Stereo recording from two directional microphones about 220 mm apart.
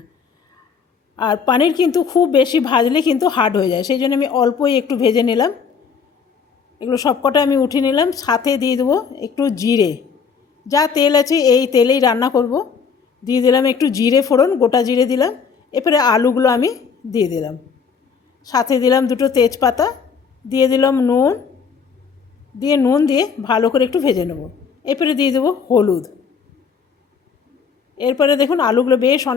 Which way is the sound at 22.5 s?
15° left (ahead or behind).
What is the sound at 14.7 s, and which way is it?
A woman's voice, 15° left (ahead or behind).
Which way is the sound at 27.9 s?
20° left (ahead or behind).